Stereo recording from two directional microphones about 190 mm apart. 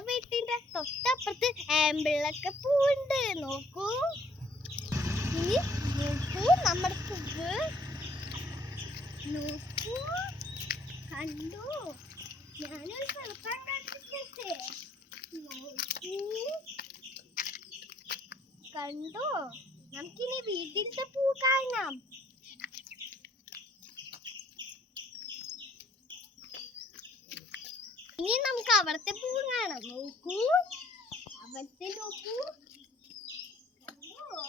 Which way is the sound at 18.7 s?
20° right (ahead or behind).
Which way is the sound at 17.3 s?
45° left (ahead or behind).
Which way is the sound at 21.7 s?
Centre (ahead or behind).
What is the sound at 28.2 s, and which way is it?
A child's voice, 5° right (ahead or behind).